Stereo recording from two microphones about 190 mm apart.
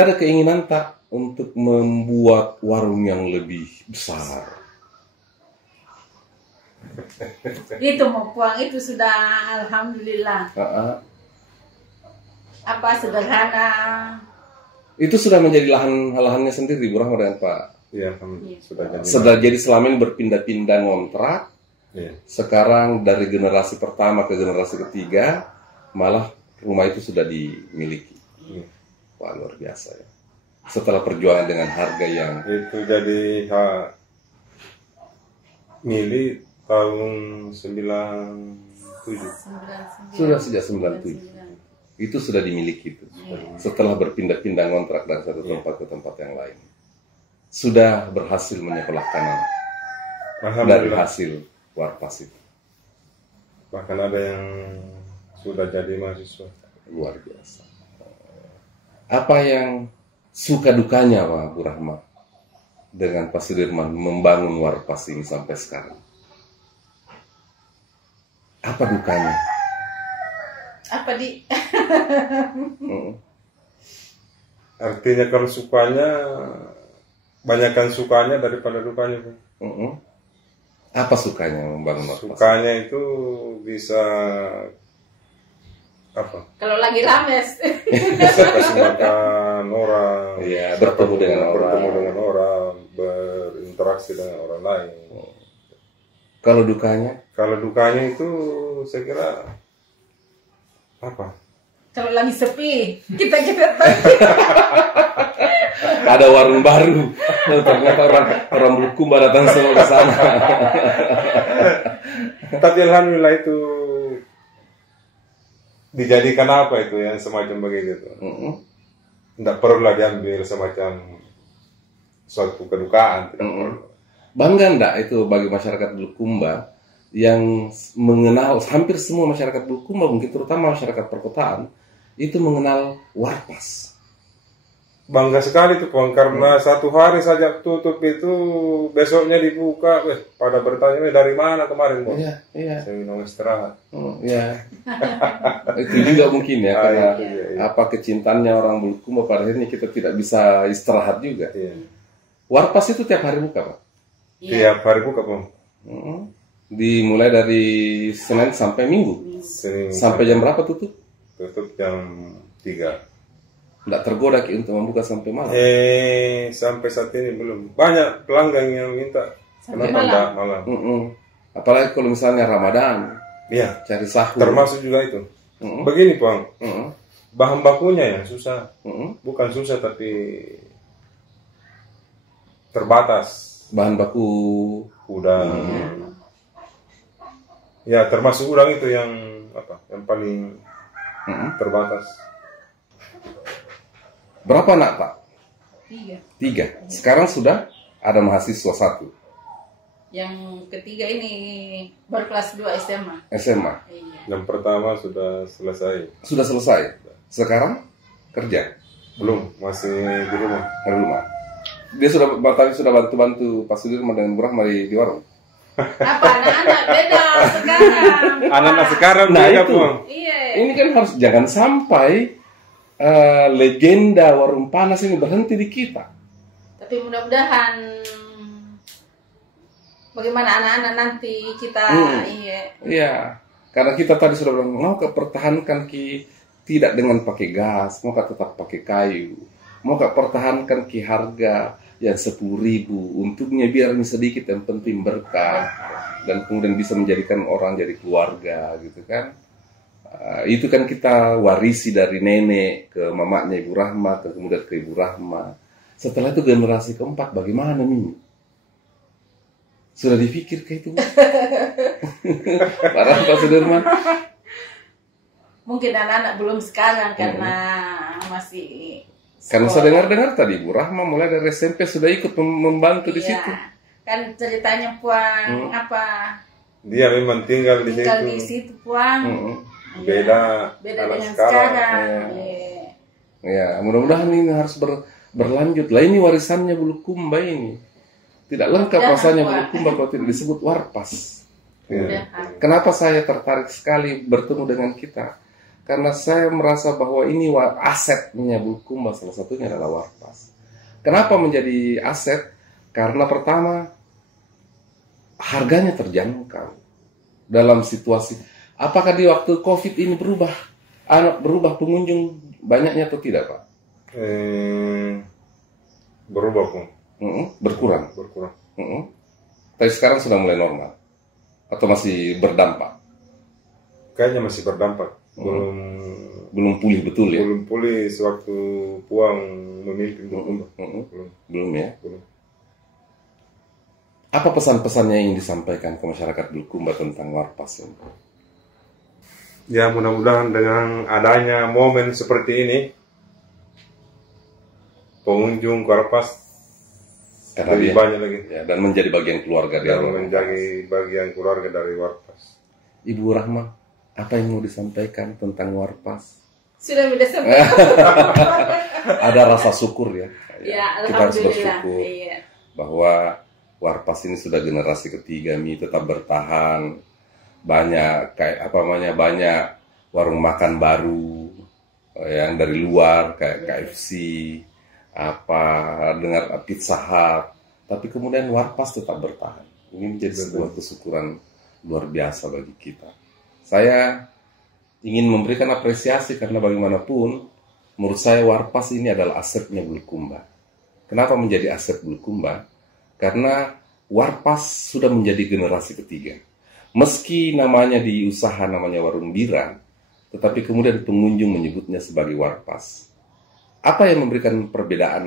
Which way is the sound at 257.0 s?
45° left (ahead or behind).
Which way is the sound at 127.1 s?
55° left (ahead or behind).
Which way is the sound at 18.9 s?
55° left (ahead or behind).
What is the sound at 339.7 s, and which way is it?
A man's voice, 15° left (ahead or behind).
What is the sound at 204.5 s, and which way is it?
Speech, 20° left (ahead or behind).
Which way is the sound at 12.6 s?
20° right (ahead or behind).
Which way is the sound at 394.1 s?
50° left (ahead or behind).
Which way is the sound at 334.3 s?
55° left (ahead or behind).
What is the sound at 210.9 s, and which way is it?
A man's voice, 50° left (ahead or behind).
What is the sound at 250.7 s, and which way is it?
Speech, 50° left (ahead or behind).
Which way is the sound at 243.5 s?
55° left (ahead or behind).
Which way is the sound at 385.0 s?
50° left (ahead or behind).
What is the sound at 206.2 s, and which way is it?
A man's voice, 50° left (ahead or behind).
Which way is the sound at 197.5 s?
50° left (ahead or behind).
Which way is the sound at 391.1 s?
50° left (ahead or behind).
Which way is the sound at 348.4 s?
50° left (ahead or behind).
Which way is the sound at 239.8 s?
50° left (ahead or behind).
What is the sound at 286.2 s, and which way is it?
Speech, 45° left (ahead or behind).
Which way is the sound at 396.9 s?
50° left (ahead or behind).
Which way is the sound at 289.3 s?
50° left (ahead or behind).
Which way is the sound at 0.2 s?
60° left (ahead or behind).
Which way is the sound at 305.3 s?
50° left (ahead or behind).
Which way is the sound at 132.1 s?
55° left (ahead or behind).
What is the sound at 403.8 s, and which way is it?
Speech, 55° left (ahead or behind).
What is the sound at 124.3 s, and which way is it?
Speech, 50° left (ahead or behind).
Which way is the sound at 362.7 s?
50° left (ahead or behind).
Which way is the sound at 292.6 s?
55° left (ahead or behind).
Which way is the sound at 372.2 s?
55° left (ahead or behind).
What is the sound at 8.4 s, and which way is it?
A woman's voice, 20° right (ahead or behind).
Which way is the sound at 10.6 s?
50° left (ahead or behind).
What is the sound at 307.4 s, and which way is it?
Speech, 45° left (ahead or behind).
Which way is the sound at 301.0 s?
50° left (ahead or behind).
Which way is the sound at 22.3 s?
55° left (ahead or behind).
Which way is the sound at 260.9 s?
15° right (ahead or behind).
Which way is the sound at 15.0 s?
55° left (ahead or behind).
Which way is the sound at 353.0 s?
55° left (ahead or behind).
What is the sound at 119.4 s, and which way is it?
Speech, 15° left (ahead or behind).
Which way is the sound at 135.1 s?
20° left (ahead or behind).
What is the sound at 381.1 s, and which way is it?
Speech, 55° left (ahead or behind).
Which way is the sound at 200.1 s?
15° right (ahead or behind).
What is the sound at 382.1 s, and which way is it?
Speech, 50° left (ahead or behind).